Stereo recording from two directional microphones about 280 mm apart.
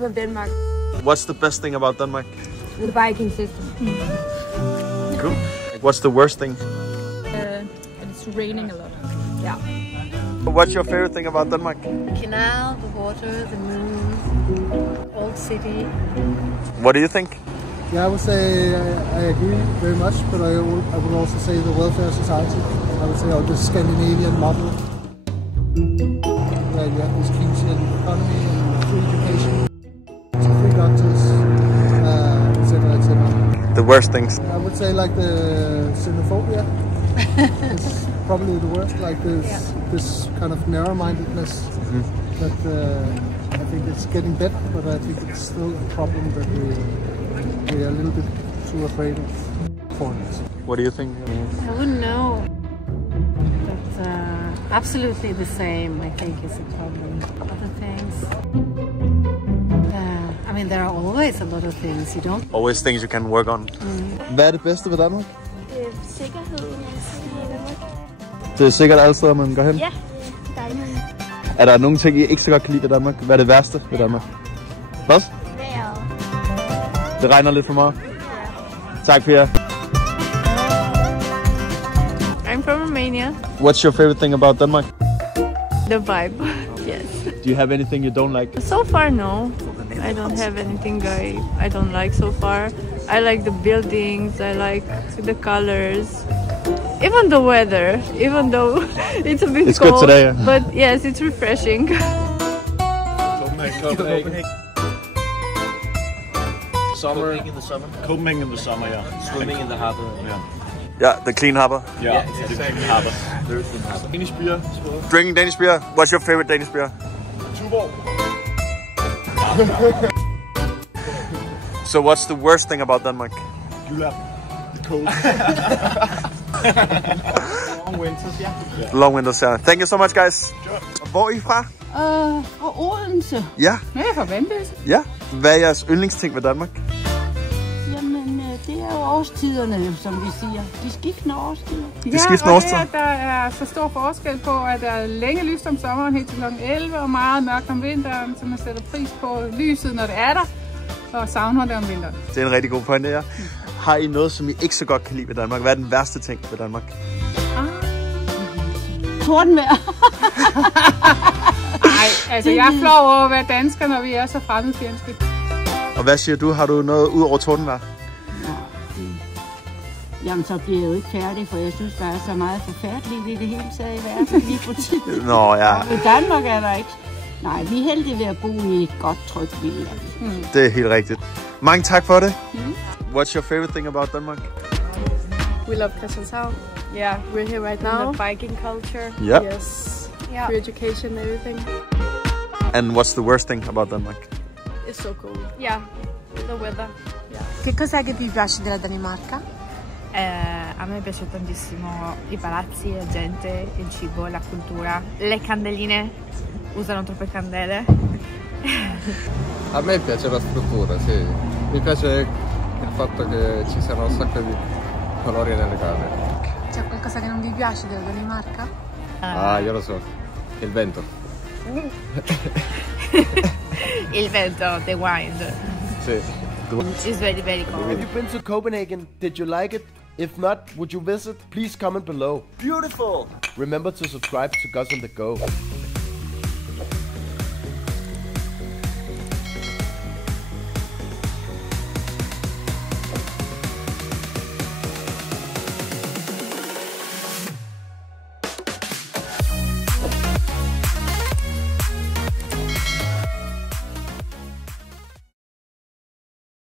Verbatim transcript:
of Denmark. What's the best thing about Denmark? The biking system. Cool. What's the worst thing? Uh, it's raining a lot. Yeah. What's your favorite thing about Denmark? The canal, the water, the moon, old city. What do you think? Yeah, I would say I, I agree very much, but I would, I would also say the welfare society. I would say oh, the Scandinavian model. Where you have this Keynesian economy and free education, free doctors, uh, et cetera, et cetera. The worst things? I would say like the xenophobia. It's probably the worst, like this, yeah. this kind of narrow-mindedness mm-hmm. that uh, I think it's getting better, but I think it's still a problem that we, we are a little bit too afraid of foreigners. What do you think? I wouldn't know. But uh, absolutely the same, I think, is a problem. Other things. Uh, I mean, there are always a lot of things you don't. Always things you can work on. Mm. Hvad er det bedste ved Danmark? Øh, sikkerheden i Danmark. Det er sikkert alle steder, man går hen? Ja, dejligt. Er der nogle ting, I ikke så godt kan lide ved Danmark? Hvad er det værste ved Danmark? Hvad? Vejret. Det regner lidt for meget? Ja. Tak, Pia. I'm from Romania. What's your favorite thing about Denmark? The vibe, yes. Do you have anything you don't like? So far, no. I don't have anything I, I don't like so far. I like the buildings, I like the colors, even the weather, even though it's a bit it's cold. It's good today, yeah. But yes, it's refreshing. Copenhagen. Summer. Copenhagen in the summer. Copenhagen in the summer, yeah. Swimming in the harbor. Yeah. Yeah, the clean harbor. Yeah, yeah exactly. The clean harbor. Very clean harbor. Danish beer as well. Drinking Danish beer. What's your favorite Danish beer? Tuborg. So what's the worst thing about Denmark? Jylland. The cold. Long winters, yeah. Long winters, yeah. Thank you so much, guys. Sure. Hvor er I fra? Uh, fra Odense. Ja. Jeg er fra Vandløse. Ja. Hvad er jeres yndlingsting ved Danmark? Jamen, det er jo årstiderne, som vi siger. De skiftende årstider. De skiftende årstider. Ja, og der er så stor forskel på, at der er længe lyst om sommeren helt til klokken elleve, og meget mørkt om vinteren, så man sætter pris på lyset, når det er der. Og savner det om vinteren. Det er en rigtig god pointe, ja. Har I noget, som I ikke så godt kan lide ved Danmark? Hvad er den værste ting ved Danmark? Ah. Tordenvejr. Nej, altså jeg er flov over at være dansker, når vi er så fremmedfjendske. Og hvad siger du? Har du noget ud over tordenvejr? Ja, det... Jamen så bliver jeg jo ikke færdig, for jeg synes, der er så meget forfærdeligt i det hele taget i verden lige på tiden. Nå ja. I Danmark er der ikke. Nej, vi er heldige ved at bo i et godt, trygt lille land. Mm. Det er helt rigtigt. Mange tak for det. Mm. What's your favorite thing about Denmark? We love Christianshavn. Yeah, we're here right now. The biking culture. Yep. Yes. Yeah. Free education, everything. And what's the worst thing about Denmark? It's so cold. Yeah, the weather. Yeah. Che cos'è che vi piace della Danimarca? Eh, a me piace tantissimo i palazzi, la gente, il cibo, la cultura, le candeline. Usano troppe candele. A me piace la struttura, sì. Mi piace il fatto che ci siano un sacco di colori nelle case. C'è qualcosa che non vi piace della Danimarca? Ah, io lo so. Il vento. Il vento, the wind. Sì. It's very, very cold. Have you been to Copenhagen? Did you like it? If not, would you visit? Please comment below. Beautiful! Remember to subscribe to Gus on the Go.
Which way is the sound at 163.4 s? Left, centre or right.
Centre.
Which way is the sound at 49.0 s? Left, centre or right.
Centre.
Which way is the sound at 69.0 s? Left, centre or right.
Right.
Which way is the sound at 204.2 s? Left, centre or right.
Centre.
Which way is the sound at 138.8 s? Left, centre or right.
Centre.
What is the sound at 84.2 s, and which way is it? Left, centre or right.
Speech, centre.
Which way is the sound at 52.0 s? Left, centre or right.
Left.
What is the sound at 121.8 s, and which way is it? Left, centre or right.
Speech, centre.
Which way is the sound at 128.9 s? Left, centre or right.
Centre.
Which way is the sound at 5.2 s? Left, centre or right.
Centre.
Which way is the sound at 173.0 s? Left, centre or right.
Centre.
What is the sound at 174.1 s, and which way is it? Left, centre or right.
Speech, centre.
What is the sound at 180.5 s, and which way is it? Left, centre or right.
Speech, centre.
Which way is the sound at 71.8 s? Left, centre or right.
Centre.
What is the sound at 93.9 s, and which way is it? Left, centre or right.
Speech, left.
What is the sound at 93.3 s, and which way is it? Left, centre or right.
Speech, centre.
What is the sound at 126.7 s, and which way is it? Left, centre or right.
Speech, left.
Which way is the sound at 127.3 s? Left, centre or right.
Centre.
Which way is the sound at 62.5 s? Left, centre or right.
Centre.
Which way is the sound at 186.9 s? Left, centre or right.
Centre.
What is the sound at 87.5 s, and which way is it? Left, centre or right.
Speech, centre.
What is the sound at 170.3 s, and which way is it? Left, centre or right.
Speech, centre.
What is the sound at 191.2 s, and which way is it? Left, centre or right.
Speech, centre.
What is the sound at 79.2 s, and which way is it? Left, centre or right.
Music, centre.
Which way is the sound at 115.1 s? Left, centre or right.
Centre.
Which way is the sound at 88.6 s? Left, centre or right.
Centre.